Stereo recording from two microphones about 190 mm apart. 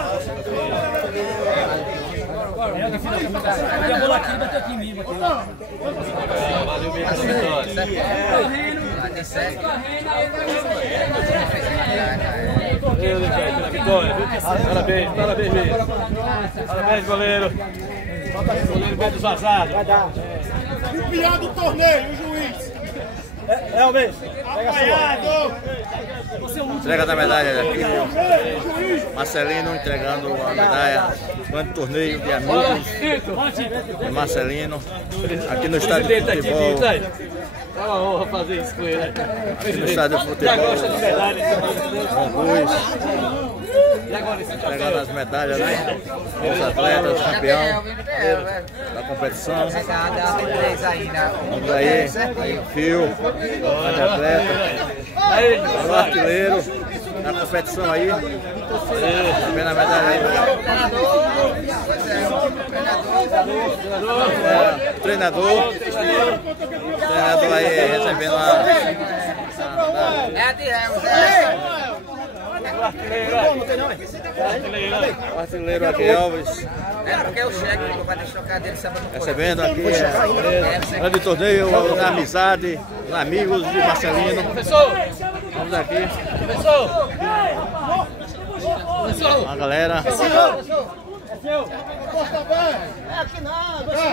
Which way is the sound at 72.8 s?
10° left (ahead or behind).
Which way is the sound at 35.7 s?
Centre (ahead or behind).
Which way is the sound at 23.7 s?
45° right (ahead or behind).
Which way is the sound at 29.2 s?
5° left (ahead or behind).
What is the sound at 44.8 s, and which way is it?
Speech, centre (ahead or behind).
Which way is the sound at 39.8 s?
Centre (ahead or behind).